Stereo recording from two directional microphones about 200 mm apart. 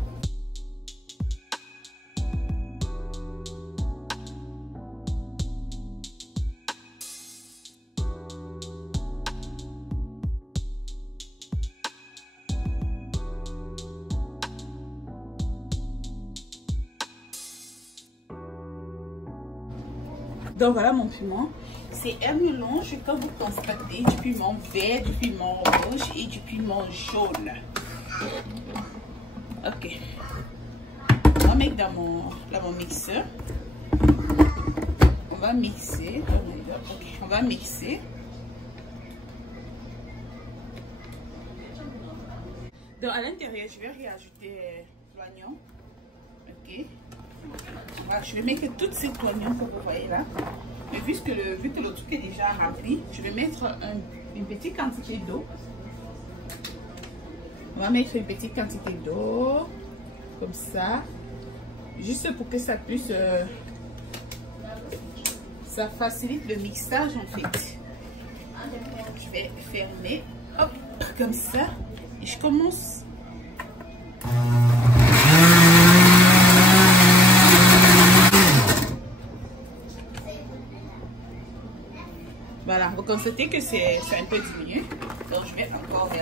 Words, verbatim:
Donc voilà mon piment. C'est un mélange que vous constatez du piment vert, du piment rouge et du piment jaune. Ok. On va mettre dans mon, dans mon mixeur. On va mixer. Ok. On va mixer. Donc à l'intérieur, je vais rajouter l'oignon. Ok. Voilà, je vais mettre tout cet oignon que vous voyez là. Mais puisque le, vu que le truc est déjà rempli, je vais mettre un, une petite quantité d'eau. On va mettre une petite quantité d'eau, comme ça, juste pour que ça puisse, euh, ça facilite le mixage en fait. Je vais fermer, hop, comme ça, et je commence. Voilà, vous constatez que c'est un peu diminué, donc je vais encore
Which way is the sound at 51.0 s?
35° right (ahead or behind).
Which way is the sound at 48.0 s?
40° right (ahead or behind).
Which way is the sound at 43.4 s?
35° right (ahead or behind).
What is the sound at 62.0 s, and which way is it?
A woman's voice, 35° left (ahead or behind).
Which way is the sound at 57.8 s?
40° left (ahead or behind).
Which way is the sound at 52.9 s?
40° right (ahead or behind).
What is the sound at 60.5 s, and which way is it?
A woman's voice, 35° left (ahead or behind).